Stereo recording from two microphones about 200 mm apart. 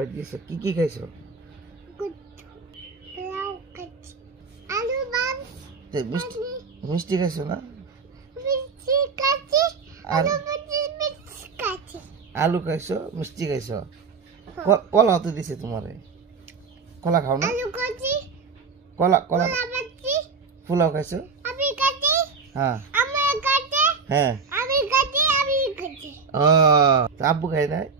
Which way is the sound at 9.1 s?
15° right (ahead or behind).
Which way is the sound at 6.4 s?
20° right (ahead or behind).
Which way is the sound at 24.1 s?
10° right (ahead or behind).